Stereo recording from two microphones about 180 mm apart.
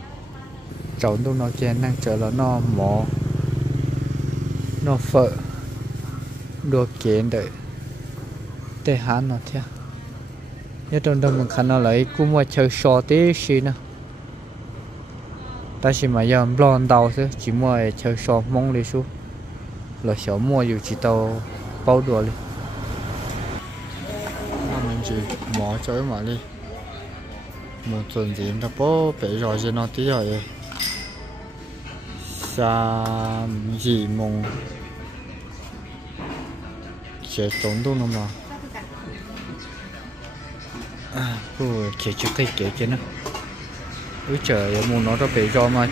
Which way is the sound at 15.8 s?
10° right (ahead or behind).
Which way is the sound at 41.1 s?
30° right (ahead or behind).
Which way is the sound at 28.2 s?
5° right (ahead or behind).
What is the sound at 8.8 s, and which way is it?
Speech, 15° right (ahead or behind).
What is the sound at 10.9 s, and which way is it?
Speech, 15° right (ahead or behind).